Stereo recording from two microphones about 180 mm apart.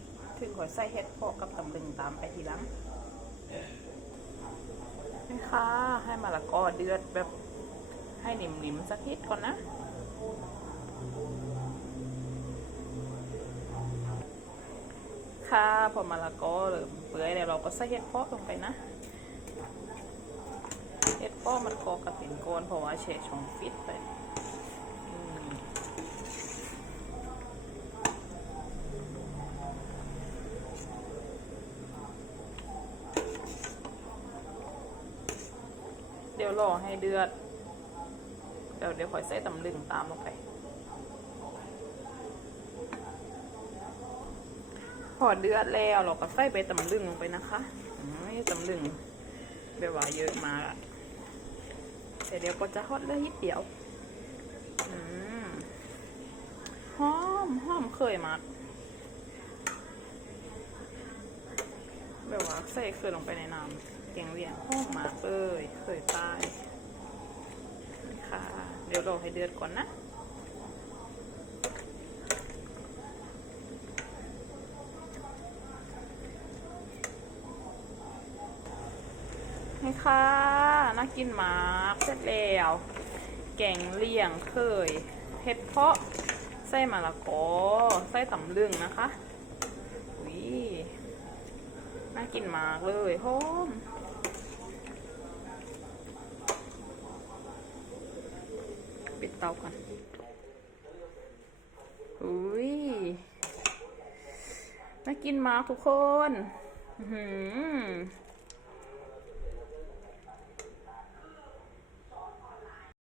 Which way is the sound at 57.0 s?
15° right (ahead or behind).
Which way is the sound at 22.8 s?
15° right (ahead or behind).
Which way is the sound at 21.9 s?
10° right (ahead or behind).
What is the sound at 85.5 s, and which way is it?
A woman's voice, 10° right (ahead or behind).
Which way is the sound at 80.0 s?
15° right (ahead or behind).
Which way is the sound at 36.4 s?
10° right (ahead or behind).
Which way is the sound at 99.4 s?
20° right (ahead or behind).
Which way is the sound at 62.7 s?
10° right (ahead or behind).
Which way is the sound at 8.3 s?
15° right (ahead or behind).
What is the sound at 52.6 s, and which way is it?
Speech, 15° right (ahead or behind).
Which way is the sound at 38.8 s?
10° right (ahead or behind).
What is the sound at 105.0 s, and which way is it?
A woman's voice, 15° right (ahead or behind).